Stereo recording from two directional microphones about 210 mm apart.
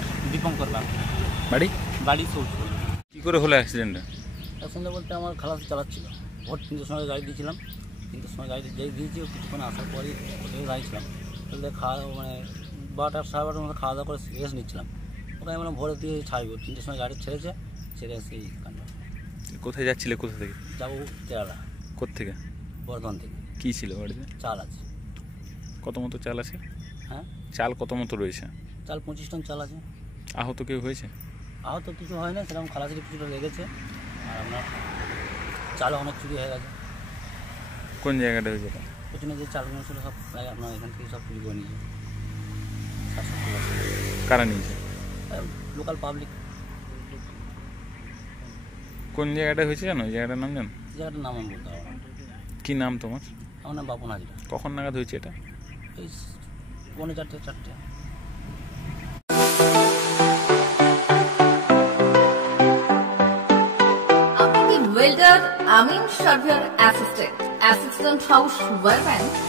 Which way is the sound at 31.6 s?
20° right (ahead or behind).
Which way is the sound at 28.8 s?
25° right (ahead or behind).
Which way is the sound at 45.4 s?
25° right (ahead or behind).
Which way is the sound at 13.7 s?
25° right (ahead or behind).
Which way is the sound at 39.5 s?
25° right (ahead or behind).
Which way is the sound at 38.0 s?
5° right (ahead or behind).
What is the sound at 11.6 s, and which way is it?
Speech, 30° right (ahead or behind).